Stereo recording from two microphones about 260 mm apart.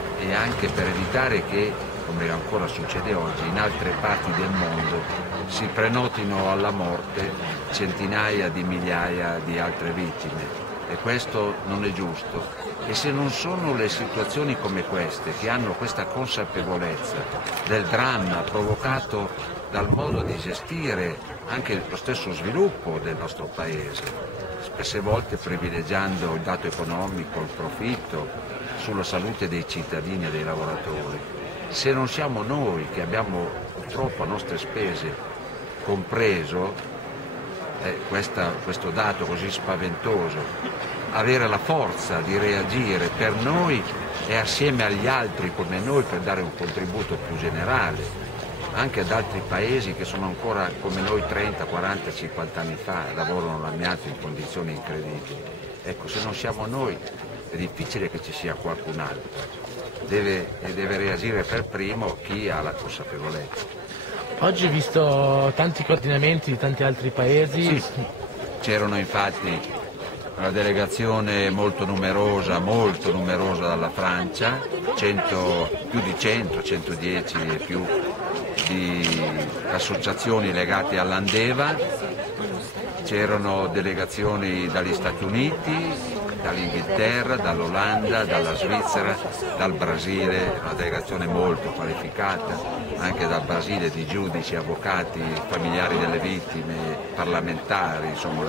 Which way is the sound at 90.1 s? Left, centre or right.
Centre.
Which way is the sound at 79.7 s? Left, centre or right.
Centre.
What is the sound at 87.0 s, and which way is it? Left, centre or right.
A man's voice, centre.